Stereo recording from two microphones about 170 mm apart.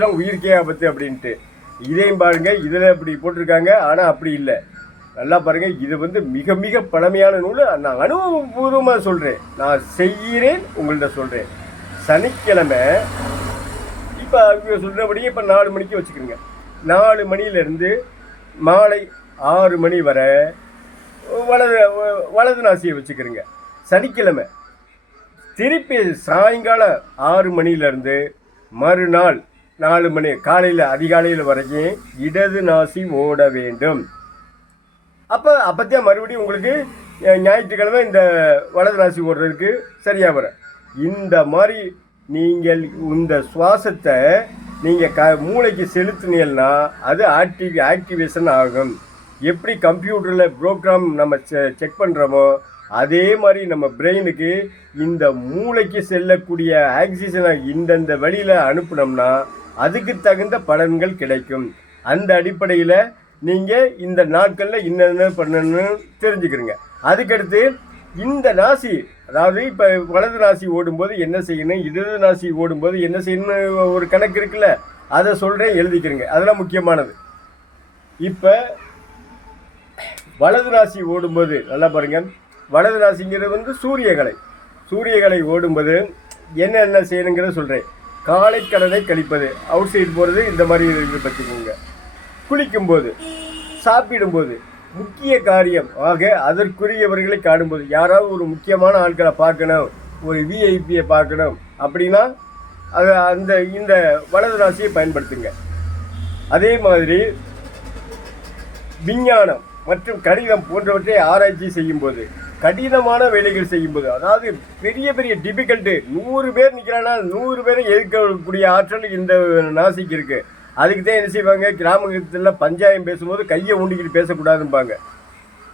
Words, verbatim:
உயிருக்கே ஆபத்து அப்படின்ட்டு. இதையும் பாருங்கள், இதில் இப்படி போட்டிருக்காங்க, ஆனால் அப்படி இல்லை. நல்லா பாருங்கள், இது வந்து மிக மிக பழமையான நூல். நான் அனுபவபூர்வமாக சொல்கிறேன், நான் செய்கிறேன், உங்கள்கிட்ட சொல்கிறேன். சனிக்கிழமை இப்போ அவங்க சொல்கிறபடியே இப்போ நாலு மணிக்கு வச்சுக்கிறோங்க. நாலு மணியிலேருந்து மாலை ஆறு மணி வரை வலது வலது நாசியை வச்சுக்கிறோங்க சனிக்கிழமை. திருப்பி சாயங்காலம் ஆறு மணிலேருந்து மறுநாள் நாலு மணி காலையில் அதிகாலையில் வரைக்கும் இடது நாசி ஓட வேண்டும். அப்போ அப்போத்தான் மறுபடியும் உங்களுக்கு ஞாயிற்றுக்கிழமை இந்த வலது நாசி ஓடுறதுக்கு சரியாக வரும். இந்த மாதிரி நீங்கள் இந்த சுவாசத்தை நீங்கள் க மூளைக்கு செலுத்தினீங்கன்னா அது ஆக்டிவ் ஆக்டிவேஷன் ஆகும். எப்படி கம்ப்யூட்டரில் ப்ரோக்ராம் நம்ம செ செக் பண்ணுறோமோ அதே மாதிரி நம்ம பிரெயினுக்கு இந்த மூளைக்கு செல்லக்கூடிய ஆக்சிஜனை இந்தந்த வழியில் அனுப்பினோம்னா அதுக்கு தகுந்த பலன்கள் கிடைக்கும். அந்த அடிப்படையில் நீங்கள் இந்த நாட்களில் என்னென்ன பண்ணணும்னு தெரிஞ்சுக்கிறீங்க. அதுக்கடுத்து இந்த நாசி, அதாவது இப்போ வலது நாசி ஓடும்போது என்ன செய்யணும், இடது நாசி ஓடும்போது என்ன செய்யணும்னு ஒரு கணக்கு இருக்குல்ல, அதை சொல்கிறேன், எழுதிக்கிறீங்க. அதெல்லாம் முக்கியமானது. இப்போ வலது நாசி ஓடும்போது நல்லா பாருங்கள், வலது நாசிங்கிறது வந்து சூரியகலை. சூரியகலை ஓடும்போது என்ன என்ன செய்யணுங்கிறத சொல்கிறேன். காலை கடனை கழிப்பது, அவுட் சைடு போகிறது, இந்த மாதிரி இருக்குது பார்த்துக்கோங்க. குளிக்கும்போது, சாப்பிடும்போது, முக்கிய காரியம் ஆக அதற்குரியவர்களை காணும்போது, யாராவது ஒரு முக்கியமான ஆட்களை பார்க்கணும், ஒரு விஐபியை பார்க்கணும் அப்படின்னா அது அந்த இந்த வலது ராசியை பயன்படுத்துங்க. அதே மாதிரி விஞ்ஞானம் மற்றும் கணிதம் போன்றவற்றை ஆராய்ச்சி செய்யும்போது, கடினமான வேலைகள் செய்யும்போது, அதாவது பெரிய பெரிய டிஃபிகல்ட்டு, நூறு பேர் நிற்கிறான்னா நூறு பேரை எதிர்க்கக்கூடிய ஆற்றல் இந்த நாசிக்கு இருக்குது. அதுக்கு தான் என்ன செய்வாங்க, கிராமத்தில் பஞ்சாயம் பேசும்போது கையை ஊண்டிக்கிட்டு பேசக்கூடாதும்பாங்க.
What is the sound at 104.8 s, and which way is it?
A man's voice, 20° left (ahead or behind).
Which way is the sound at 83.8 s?
15° left (ahead or behind).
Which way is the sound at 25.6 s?
15° left (ahead or behind).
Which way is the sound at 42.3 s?
15° left (ahead or behind).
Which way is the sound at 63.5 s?
15° left (ahead or behind).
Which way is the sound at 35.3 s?
15° left (ahead or behind).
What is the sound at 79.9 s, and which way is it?
A man's voice, 25° left (ahead or behind).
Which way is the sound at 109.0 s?
15° left (ahead or behind).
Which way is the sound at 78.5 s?
25° left (ahead or behind).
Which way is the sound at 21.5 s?
15° left (ahead or behind).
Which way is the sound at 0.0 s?
15° left (ahead or behind).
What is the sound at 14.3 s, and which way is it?
A man's voice, 15° left (ahead or behind).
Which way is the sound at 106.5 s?
20° left (ahead or behind).